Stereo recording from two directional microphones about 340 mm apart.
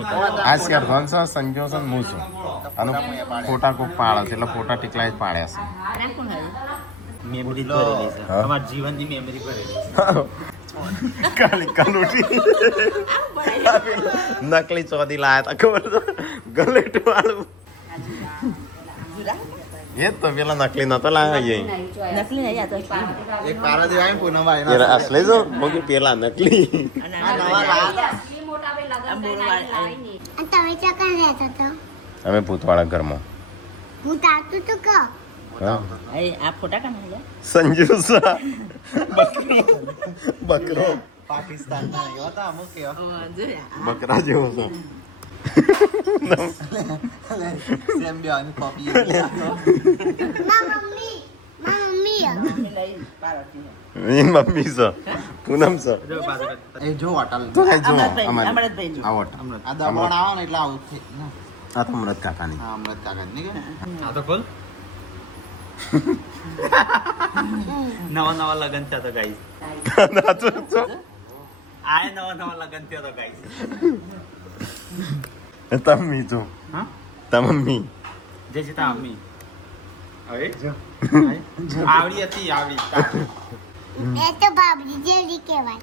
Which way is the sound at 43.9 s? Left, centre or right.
Centre.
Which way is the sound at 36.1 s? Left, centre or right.
Centre.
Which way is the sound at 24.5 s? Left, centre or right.
Centre.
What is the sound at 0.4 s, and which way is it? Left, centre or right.
Speech, centre.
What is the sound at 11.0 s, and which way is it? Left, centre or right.
A man's voice, centre.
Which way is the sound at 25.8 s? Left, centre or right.
Centre.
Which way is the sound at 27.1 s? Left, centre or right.
Right.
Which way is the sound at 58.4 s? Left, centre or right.
Centre.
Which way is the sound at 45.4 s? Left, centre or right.
Centre.